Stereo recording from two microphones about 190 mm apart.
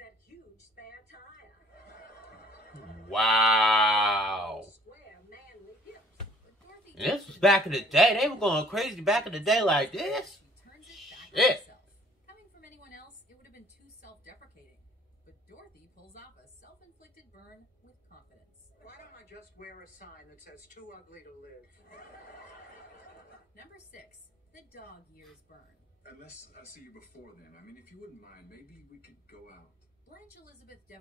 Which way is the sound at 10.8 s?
Centre (ahead or behind).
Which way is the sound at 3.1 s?
Centre (ahead or behind).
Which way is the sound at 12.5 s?
45° left (ahead or behind).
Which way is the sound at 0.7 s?
45° left (ahead or behind).